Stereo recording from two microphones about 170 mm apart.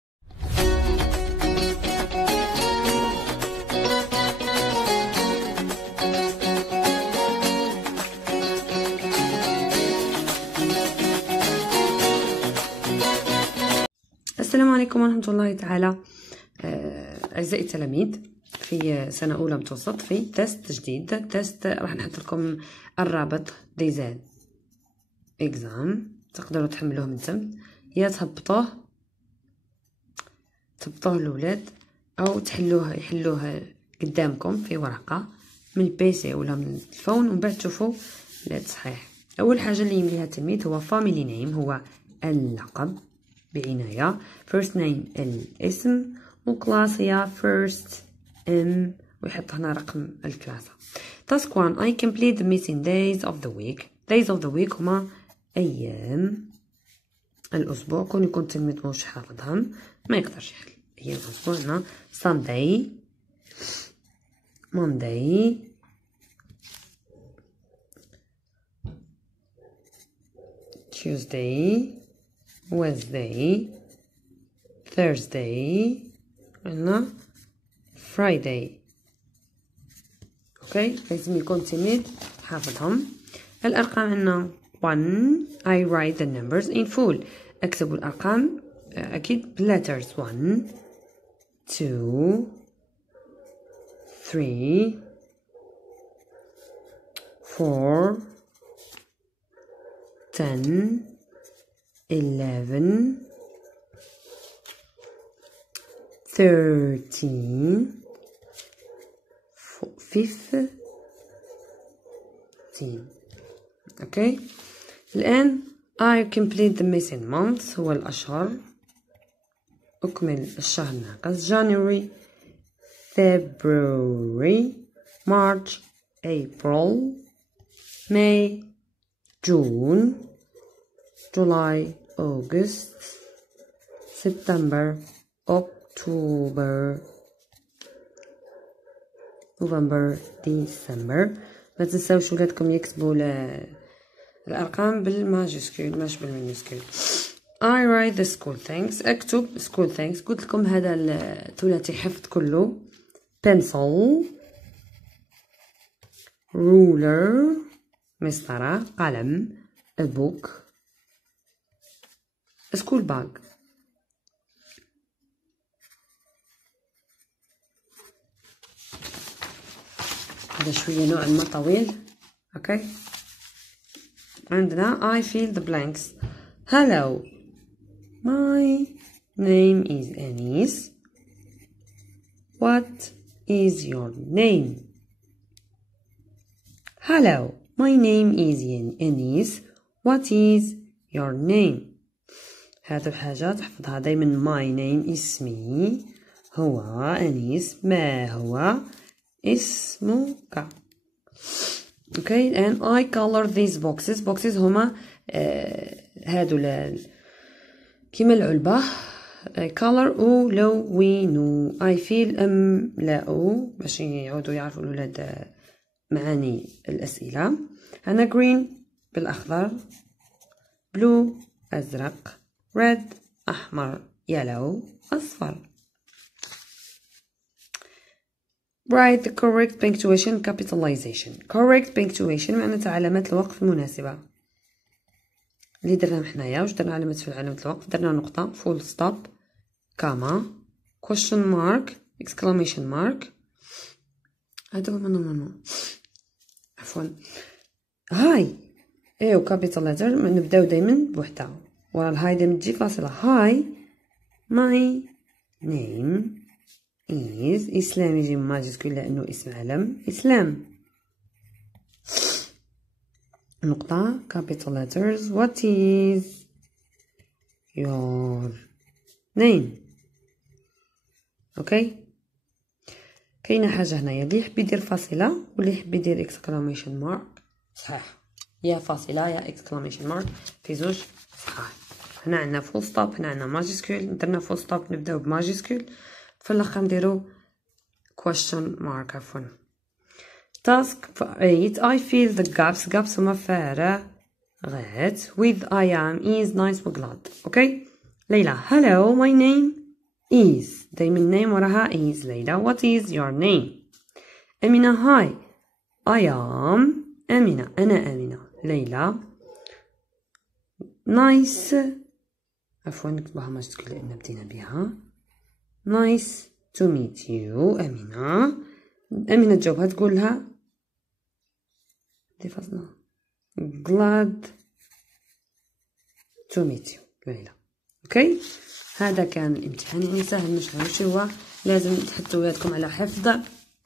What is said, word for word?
السلام عليكم ورحمة الله تعالى. أعزائي التلاميذ في سنة أولى متوسط، في تيست جديد، تيست راح نحط لكم الرابط ديزاد إكزام، تقدروا تحملوه من تم يا تهبطوه تهبطوه الأولاد أو تحلوه يحلوه قدامكم في ورقة من البيسي ولا من التلفون ومن بعد تشوفوا التصحيح. أول حاجة اللي يمليها التلميذ هو فاميلي نيم، هو اللقب بعناية، first name الاسم، وكلاس هي first m ويحط هنا رقم الكلاسة. task one I complete the missing days of the week. days of the week هما أيام الأسبوع، كون يكون التلميذ موش حافظهم ما يقدرش يحل. هي الأسبوع هنا Sunday Monday Tuesday Wednesday Thursday قلنا Friday. اوكي لازم يكون التلميذ حافظهم. الارقام عندنا one I write the numbers in full، اكتب الارقام اكيد بلاترز one two three four ten eleven thirteen fifteen. اوكي الان I complete the missing months، هو الاشهر، اكمل الشهر الناقص January February March April May June July August September October November December. ما تنساوش ولادكم يكتبوا الارقام بالماجسكول ماش بالمينيسكول. I write the school thanks، اكتب school thanks. قلت لكم هذا الثلاثي حفظ كله pencil ruler مسطرة قلم a book school bag. هذا شويه نوعا ما طويل. اوكي عندنا I fill the blanks. Hello, my name is Anis. What is your name? Hello, my name is Anis. What is your name? هذه الحاجة تحفظها دايما. my name اسمي هو أنيس. ما هو اسمك؟ okay and I color these boxes. boxes هما آه هادو كيما العلبة. color ألونو. I feel أملأ باش يعودوا يعرفوا الولاد معاني الأسئلة. هنا green بالأخضر، blue أزرق، red أحمر، yellow أصفر. write the correct punctuation capitalization. correct punctuation معناتها علامات الوقف المناسبة اللي درناهم حنايا. واش درنا علامات في علامة الوقف؟ درنا نقطة، full stop، كاما، question mark، exclamation mark. هادو هما نورمالمون. عفوا هاي ايو capital letter نبداو دايما بوحدة. ورا الهاي دايما تجي فاصلة. هاي my name is إسلام. يجي ماجيسكول لأنه اسم علم إسلام. نقطة capital letters. what is your name؟ اوكي كاينة حاجة هنايا اللي يحب يدير فاصلة واللي يحب يدير exclamation mark صحيح، يا فاصلة يا exclamation mark في زوج صحاح. هنا عندنا full stop، هنا عندنا ماجيسكول. درنا full stop نبداو بماجيسكول، في الاخر نديرو question mark. عفوا task eight I fill the gaps. gaps هما فراغات with I am is nice و glad. اوكي ليلى hello my name is. دايما name وراها is. ليلى what is your name؟ أمينة hi I am أمينة. أنا أمينة. ليلى nice عفوا نكتبها ماجيسكول لأن بدينا بها. nice to meet you أمينة. أمينة تجاوبها تقول لها دي فاصلة glad to meet you ليلى. اوكي هذا كان الامتحان يعني سهل مش هو. لازم تحطوا يدكم على حفظ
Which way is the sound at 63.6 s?
15° right (ahead or behind).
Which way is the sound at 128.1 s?
5° left (ahead or behind).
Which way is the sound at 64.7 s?
10° right (ahead or behind).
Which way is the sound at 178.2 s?
15° right (ahead or behind).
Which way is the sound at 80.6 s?
15° left (ahead or behind).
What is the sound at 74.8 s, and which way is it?
Speech, 5° right (ahead or behind).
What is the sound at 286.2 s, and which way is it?
Speech, 10° left (ahead or behind).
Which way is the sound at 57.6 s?
15° right (ahead or behind).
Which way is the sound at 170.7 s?
10° left (ahead or behind).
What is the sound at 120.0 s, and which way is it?
Speech, 15° right (ahead or behind).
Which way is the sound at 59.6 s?
Centre (ahead or behind).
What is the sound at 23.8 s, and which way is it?
Speech, centre (ahead or behind).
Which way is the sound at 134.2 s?
20° right (ahead or behind).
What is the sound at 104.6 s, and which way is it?
Dog, 35° right (ahead or behind).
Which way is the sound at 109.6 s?
20° right (ahead or behind).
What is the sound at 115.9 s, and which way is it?
Speech, centre (ahead or behind).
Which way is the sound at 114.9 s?
5° right (ahead or behind).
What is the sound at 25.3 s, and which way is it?
Speech, centre (ahead or behind).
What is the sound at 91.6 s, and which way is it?
Speech, 5° right (ahead or behind).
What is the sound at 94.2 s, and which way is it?
Speech, 5° right (ahead or behind).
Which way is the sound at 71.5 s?
Centre (ahead or behind).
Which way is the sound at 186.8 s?
5° right (ahead or behind).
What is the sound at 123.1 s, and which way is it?
Speech, 15° right (ahead or behind).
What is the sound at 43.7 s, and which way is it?
Speech, 10° right (ahead or behind).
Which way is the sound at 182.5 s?
5° right (ahead or behind).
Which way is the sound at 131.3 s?
15° right (ahead or behind).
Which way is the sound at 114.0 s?
5° left (ahead or behind).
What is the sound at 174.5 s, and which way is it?
A woman's voice, 15° left (ahead or behind).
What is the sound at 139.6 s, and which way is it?
Speech, 15° right (ahead or behind).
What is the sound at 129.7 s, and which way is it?
Speech, 20° right (ahead or behind).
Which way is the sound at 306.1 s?
10° right (ahead or behind).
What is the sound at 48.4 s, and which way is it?
Speech, 15° right (ahead or behind).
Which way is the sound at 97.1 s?
10° right (ahead or behind).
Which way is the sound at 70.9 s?
Centre (ahead or behind).